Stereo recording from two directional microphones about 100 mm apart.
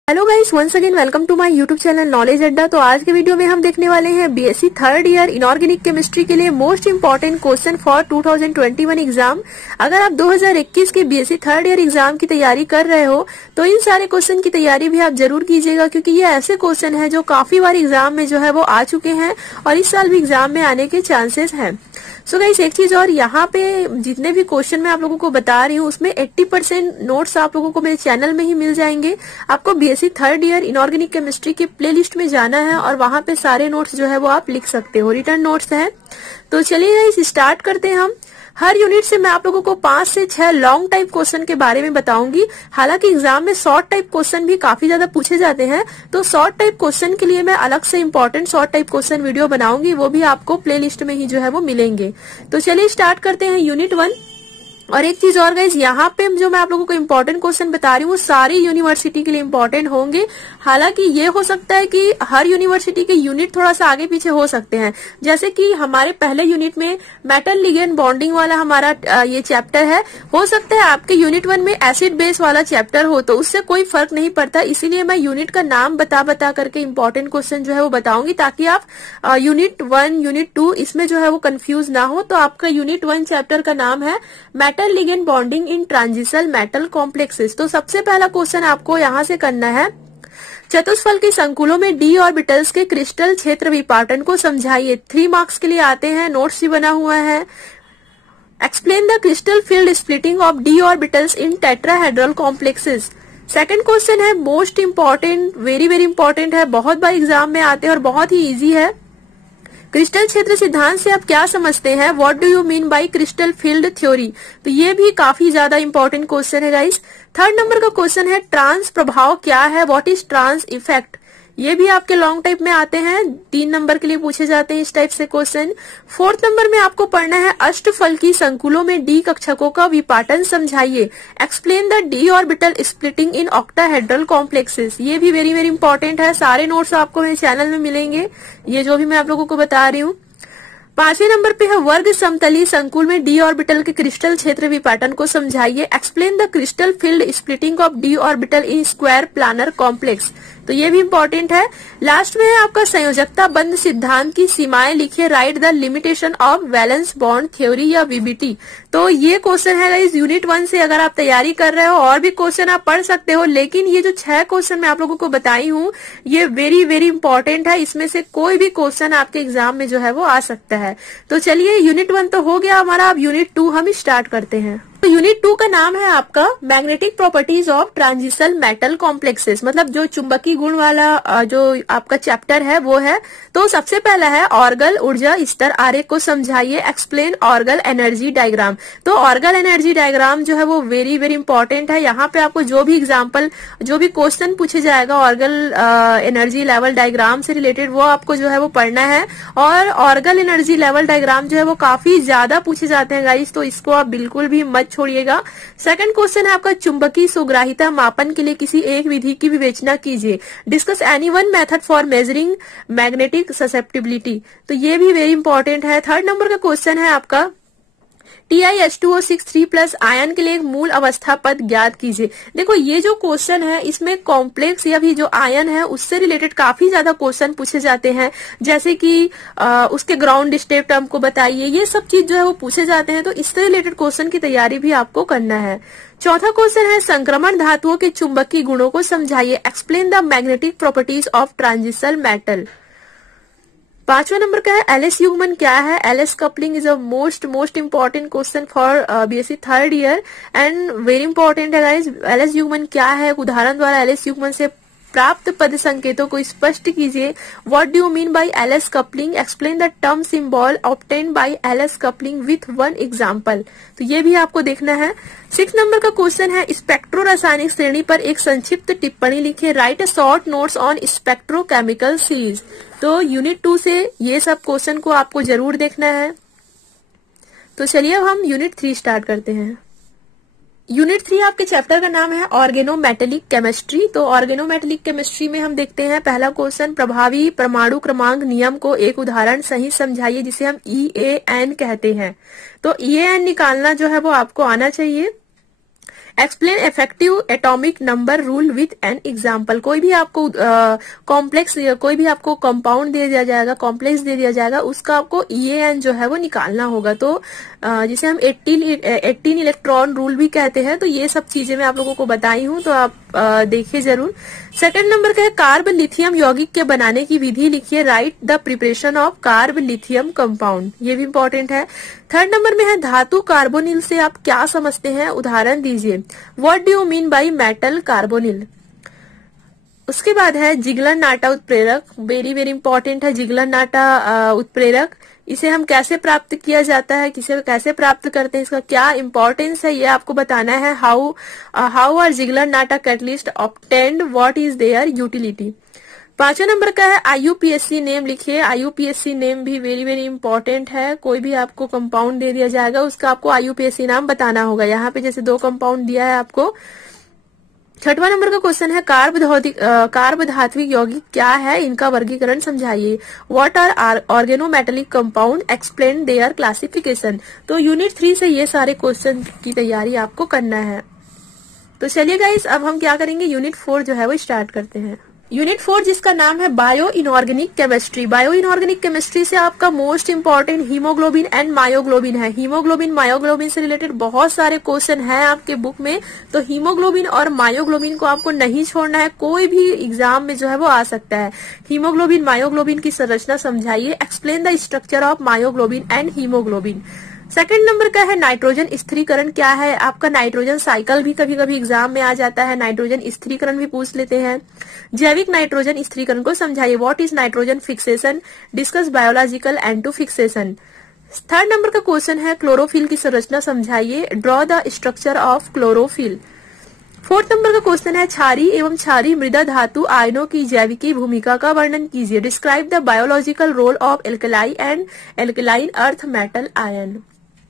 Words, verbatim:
Hello guys, once again welcome to my YouTube channel knowledge अड्डा। तो आज के वीडियो में हम देखने वाले हैं BSc third year inorganic chemistry के लिए most important question for two thousand twenty one exam. अगर आप दो हज़ार इक्कीस के बीएससी थर्ड ईयर एग्जाम की तैयारी कर रहे हो तो इन सारे क्वेश्चन की तैयारी भी आप जरूर कीजिएगा, क्योंकि ये ऐसे क्वेश्चन है जो काफी बार एग्जाम में जो है वो आ चुके हैं और इस साल भी एग्जाम में आने के चांसेस है। सो गाइस, एक चीज और, यहाँ पे जितने भी क्वेश्चन मैं आप लोगों को बता रही हूँ उसमें अस्सी परसेंट नोट्स आप लोगों को मेरे चैनल में ही मिल जाएंगे। आपको BSc third year inorganic chemistry के प्लेलिस्ट में जाना है और वहां पे सारे नोट्स जो है वो आप लिख सकते हो, रिटर्न नोट्स हैं। तो चलिए गाइस स्टार्ट करते हैं हम। हर यूनिट से मैं आप लोगों को पांच से छह लॉन्ग टाइप क्वेश्चन के बारे में बताऊंगी। हालांकि एग्जाम में शॉर्ट टाइप क्वेश्चन भी काफी ज्यादा पूछे जाते हैं, तो शॉर्ट टाइप क्वेश्चन के लिए मैं अलग से important short type question video बनाऊंगी, वो भी आपको प्लेलिस्ट में ही जो है वो मिलेंगे। तो चलिए स्टार्ट करते हैं यूनिट वन। और एक चीज और गाइज, यहाँ पे जो मैं आप लोगों को इम्पोर्टेंट क्वेश्चन बता रही हूँ वो सारी यूनिवर्सिटी के लिए इम्पोर्टेंट होंगे। हालांकि ये हो सकता है कि हर यूनिवर्सिटी के यूनिट थोड़ा सा आगे पीछे हो सकते हैं। जैसे कि हमारे पहले यूनिट में मेटल लिगेंड बॉन्डिंग वाला हमारा ये चैप्टर है, हो सकता है आपके यूनिट वन में एसिड बेस वाला चैप्टर हो, तो उससे कोई फर्क नहीं पड़ता। इसीलिए मैं यूनिट का नाम बता बता करके इम्पोर्टेंट क्वेश्चन जो है वो बताऊंगी, ताकि आप यूनिट वन यूनिट टू इसमें जो है वो कंफ्यूज ना हो। तो आपका यूनिट वन चैप्टर का नाम है metal ligand bonding in transition metal complexes. तो सबसे पहला क्वेश्चन आपको यहां से करना है, चतुष्फल के संकुलों में डी ऑर्बिटल्स के क्रिस्टल क्षेत्र विपाटन को समझाइए। थ्री मार्क्स के लिए आते हैं, नोट्स भी बना हुआ है। Explain the crystal field splitting of D orbitals in tetrahedral complexes. Second question है most important, very very important है, बहुत बार एग्जाम में आते हैं और बहुत ही इजी है। क्रिस्टल क्षेत्र सिद्धांत से आप क्या समझते हैं? What do you mean by crystal field theory? तो ये भी काफी ज्यादा इंपॉर्टेंट क्वेश्चन है गाइस। थर्ड नंबर का क्वेश्चन है ट्रांस प्रभाव क्या है? What is trans effect? ये भी आपके लॉन्ग टाइप में आते हैं, तीन नंबर के लिए पूछे जाते हैं इस टाइप से क्वेश्चन। फोर्थ नंबर में आपको पढ़ना है अष्टफल की संकुलों में डी कक्षकों का विपाटन समझाइए। Explain the D orbital splitting in octahedral complexes. ये भी वेरी वेरी इंपॉर्टेंट है, सारे नोट्स आपको मेरे चैनल में मिलेंगे, ये जो भी मैं आप लोगों को बता रही हूँ। पांचवें नंबर पे है वर्ग समतली संकुल में डी ऑर्बिटल के क्रिस्टल क्षेत्र विपाटन को समझाइए। Explain the crystal field splitting of D orbital in square planar complex. तो ये भी इंपॉर्टेंट है। लास्ट में है आपका संयोजकता बंध सिद्धांत की सीमाएं लिखिए। Right the limitation of valence bond theory या वीबीटी। तो ये क्वेश्चन है इस यूनिट वन से। अगर आप तैयारी कर रहे हो और भी क्वेश्चन आप पढ़ सकते हो, लेकिन ये जो छह क्वेश्चन मैं आप लोगों को बताई हूँ ये वेरी वेरी इंपॉर्टेंट है। इसमें से कोई भी क्वेश्चन आपके एग्जाम में जो है वो आ सकता है। तो चलिए यूनिट वन तो हो गया हमारा, अब यूनिट टू हम स्टार्ट करते हैं। तो यूनिट टू का नाम है आपका magnetic properties of transition metal complexes, मतलब जो चुंबकीय गुण वाला जो आपका चैप्टर है वो है। तो सबसे पहला है ऑर्गल ऊर्जा स्तर आरेख को समझाइए। Explain Orgel energy diagram. तो ऑर्गल एनर्जी डायग्राम जो है वो वेरी वेरी इंपॉर्टेंट है। यहाँ पे आपको जो भी एग्जाम्पल जो भी क्वेश्चन पूछे जाएगा ऑर्गल एनर्जी लेवल डायग्राम से रिलेटेड, वो आपको जो है वो पढ़ना है। और ऑर्गल एनर्जी लेवल डायग्राम जो है वो काफी ज्यादा पूछे जाते हैं गाइस, तो इसको आप बिल्कुल भी मत छोड़िएगा। सेकंड क्वेश्चन है आपका चुंबकीय सुग्राहिता मापन के लिए किसी एक विधि की विवेचना कीजिए। Discuss any one method for measuring magnetic susceptibility. तो ये भी वेरी इंपॉर्टेंट है। थर्ड नंबर का क्वेश्चन है आपका T I H two O six three plus ion के लिए एक मूल अवस्था पद ज्ञात कीजिए। देखो ये जो क्वेश्चन है इसमें कॉम्प्लेक्स या भी जो आयन है उससे रिलेटेड काफी ज्यादा क्वेश्चन पूछे जाते हैं, जैसे कि आ, उसके ग्राउंड स्टेट टर्म को बताइए, ये सब चीज जो है वो पूछे जाते हैं। तो इससे रिलेटेड क्वेश्चन की तैयारी भी आपको करना है। चौथा क्वेश्चन है संक्रमण धातुओं के चुंबकीय गुणों को समझाइए। Explain the magnetic properties of transition metal. पांचवा नंबर का है एल एस युग्मन क्या है। L S coupling is a most most important question for BSc third year and very important है गाइस। एल एस युग्मन क्या है, उदाहरण द्वारा एल एस युग्मन से प्राप्त पद संकेतों को स्पष्ट कीजिए। What do you mean by L S coupling, explain the term symbol obtained by L S coupling with one example. तो ये भी आपको देखना है। सिक्स नंबर का क्वेश्चन है स्पेक्ट्रो रासायनिक श्रेणी पर एक संक्षिप्त टिप्पणी लिखिए। Right A short notes on spectrochemical series. तो यूनिट टू से ये सब क्वेश्चन को आपको जरूर देखना है। तो चलिए अब हम यूनिट थ्री स्टार्ट करते हैं। यूनिट थ्री आपके चैप्टर का नाम है ऑर्गेनोमेटेलिक केमिस्ट्री। तो ऑर्गेनोमेटेलिक केमिस्ट्री में हम देखते हैं पहला क्वेश्चन प्रभावी परमाणु क्रमांक नियम को एक उदाहरण सही समझाइए, जिसे हम ई ए एन कहते हैं। तो ई ए एन निकालना जो है वो आपको आना चाहिए। Explain effective atomic number rule with an example. कोई भी आपको कॉम्प्लेक्स कोई भी आपको कंपाउंड दे दिया जाएगा, कॉम्प्लेक्स दे दिया जाएगा, उसका आपको ई ए एन जो है वो निकालना होगा। तो uh, जिसे हम एटीन इलेक्ट्रॉन रूल भी कहते हैं। तो ये सब चीजें मैं आप लोगों को बताई हूँ, तो आप uh, देखिए जरूर। सेकंड नंबर का है कार्ब लिथियम यौगिक के बनाने की विधि लिखिए। Right the preparation of carb lithium compound, ये भी इंपॉर्टेंट है। थर्ड नंबर में है धातु कार्बोनिल से आप क्या समझते हैं, उदाहरण दीजिए। What do you mean by metal carbonyl. उसके बाद है जिगलर नाटा उत्प्रेरक, वेरी वेरी इंपॉर्टेंट है जिगलर नाटा उत्प्रेरक। इसे हम कैसे प्राप्त किया जाता है, किसे कैसे प्राप्त करते हैं, इसका क्या इंपॉर्टेंस है, ये आपको बताना है। How how are Ziggler NATA catalyst obtained, what is there utility. पांचवा नंबर का है आई U P S C name लिखिए। आई U P S C name भी वेरी वेरी इंपॉर्टेंट है। कोई भी आपको कंपाउंड दे दिया जाएगा, उसका आपको आई यू पी एस सी नाम बताना होगा। यहाँ पे जैसे दो कंपाउंड दिया है आपको। छठवां नंबर का क्वेश्चन है कार्ब कार्ब धात्विक यौगिक क्या है, इनका वर्गीकरण समझाइए। What are organometallic compound, explain there classification. तो यूनिट थ्री से ये सारे क्वेश्चन की तैयारी आपको करना है। तो चलिए गाइस अब हम क्या करेंगे, यूनिट फोर जो है वो स्टार्ट करते हैं। यूनिट फोर जिसका नाम है bio inorganic chemistry. Bio inorganic chemistry से आपका most important haemoglobin and myoglobin है। हीमोग्लोबिन मायोग्लोबिन से रिलेटेड बहुत सारे क्वेश्चन हैं आपके बुक में, तो हीमोग्लोबिन और मायोग्लोबिन को आपको नहीं छोड़ना है, कोई भी एग्जाम में जो है वो आ सकता है। हीमोग्लोबिन मायोग्लोबिन की संरचना समझाइए। Explain the structure of myoglobin and haemoglobin. Second number का है नाइट्रोजन स्थिरीकरण क्या है। आपका नाइट्रोजन साइकिल भी कभी कभी एग्जाम में आ जाता है, नाइट्रोजन स्थिरीकरण भी पूछ लेते हैं। जैविक नाइट्रोजन स्थिरीकरण को समझाइए। What is nitrogen fixation, discuss biological एंटो fixation. Third number का क्वेश्चन है क्लोरोफिल की संरचना समझाइए। Draw the structure of chlorophyll. Fourth number का क्वेश्चन है क्षारीय एवं क्षारीय मृदा धातु आयनों की जैविकी भूमिका का वर्णन कीजिए। Describe the biological role of alkali and alkaline earth metal ion.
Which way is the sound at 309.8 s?
Centre (ahead or behind).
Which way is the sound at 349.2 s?
55° right (ahead or behind).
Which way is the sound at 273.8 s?
50° right (ahead or behind).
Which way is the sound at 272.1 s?
55° right (ahead or behind).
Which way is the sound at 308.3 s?
50° right (ahead or behind).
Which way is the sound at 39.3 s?
Centre (ahead or behind).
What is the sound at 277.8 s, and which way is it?
Speech, 45° right (ahead or behind).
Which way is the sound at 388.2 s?
Centre (ahead or behind).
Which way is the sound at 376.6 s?
55° right (ahead or behind).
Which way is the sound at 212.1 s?
45° right (ahead or behind).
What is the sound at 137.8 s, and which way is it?
Speech, 30° right (ahead or behind).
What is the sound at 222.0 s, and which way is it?
Speech, 50° right (ahead or behind).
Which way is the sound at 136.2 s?
Centre (ahead or behind).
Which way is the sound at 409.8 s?
45° right (ahead or behind).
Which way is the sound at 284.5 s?
30° right (ahead or behind).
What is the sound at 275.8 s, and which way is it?
Speech, 45° right (ahead or behind).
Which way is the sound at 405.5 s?
Centre (ahead or behind).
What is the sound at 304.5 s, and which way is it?
A woman's voice, centre (ahead or behind).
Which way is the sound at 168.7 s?
Centre (ahead or behind).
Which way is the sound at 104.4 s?
Centre (ahead or behind).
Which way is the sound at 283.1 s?
50° right (ahead or behind).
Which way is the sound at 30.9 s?
35° right (ahead or behind).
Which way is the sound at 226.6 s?
Centre (ahead or behind).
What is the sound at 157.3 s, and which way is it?
Speech, 55° right (ahead or behind).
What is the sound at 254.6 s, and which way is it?
Speech, centre (ahead or behind).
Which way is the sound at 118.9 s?
Centre (ahead or behind).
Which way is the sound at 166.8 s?
25° right (ahead or behind).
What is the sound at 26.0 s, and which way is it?
Speech, 25° right (ahead or behind).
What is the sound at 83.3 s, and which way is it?
A woman's voice, 25° right (ahead or behind).